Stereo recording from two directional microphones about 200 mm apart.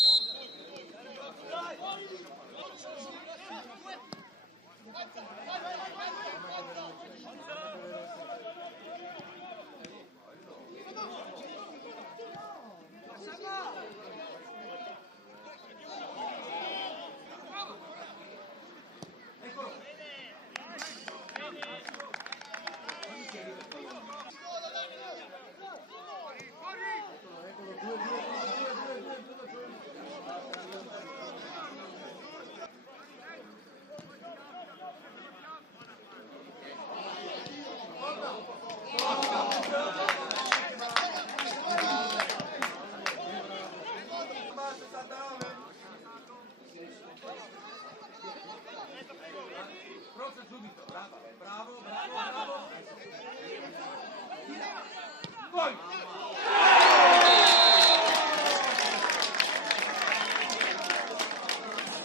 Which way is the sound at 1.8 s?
20° left (ahead or behind).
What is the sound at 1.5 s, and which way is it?
Chatter, centre (ahead or behind).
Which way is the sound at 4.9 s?
30° right (ahead or behind).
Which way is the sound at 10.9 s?
25° left (ahead or behind).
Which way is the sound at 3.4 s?
5° right (ahead or behind).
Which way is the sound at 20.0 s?
Centre (ahead or behind).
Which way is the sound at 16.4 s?
15° left (ahead or behind).